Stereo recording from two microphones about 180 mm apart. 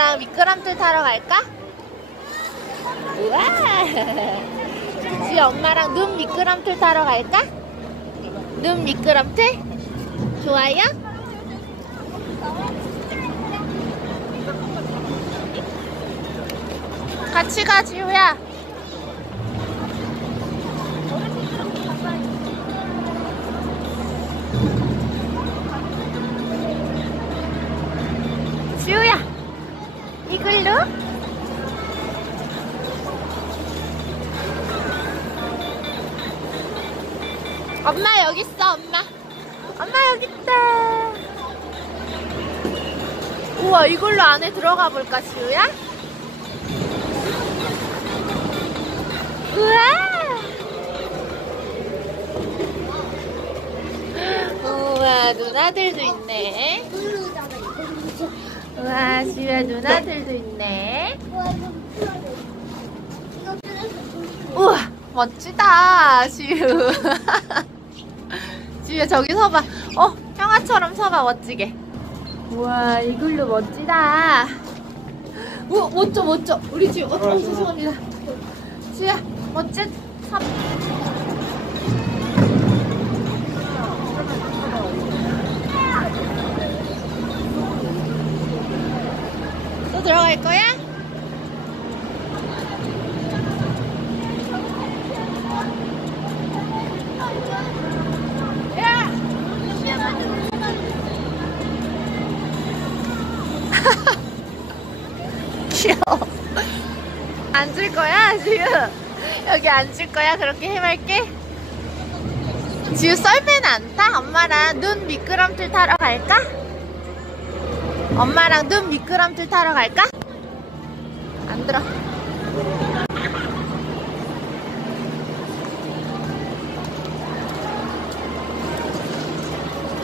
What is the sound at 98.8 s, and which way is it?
Boat, 10° right (ahead or behind).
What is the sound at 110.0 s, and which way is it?
Speech, centre (ahead or behind).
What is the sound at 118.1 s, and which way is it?
Speech, 5° left (ahead or behind).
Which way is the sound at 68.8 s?
Centre (ahead or behind).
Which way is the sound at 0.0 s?
20° right (ahead or behind).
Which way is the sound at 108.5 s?
5° right (ahead or behind).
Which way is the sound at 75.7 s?
25° right (ahead or behind).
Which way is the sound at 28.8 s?
10° right (ahead or behind).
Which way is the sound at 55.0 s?
30° right (ahead or behind).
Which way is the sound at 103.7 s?
15° right (ahead or behind).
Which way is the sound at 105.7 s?
Centre (ahead or behind).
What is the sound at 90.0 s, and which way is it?
Speech, 35° right (ahead or behind).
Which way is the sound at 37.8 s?
20° right (ahead or behind).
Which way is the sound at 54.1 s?
10° right (ahead or behind).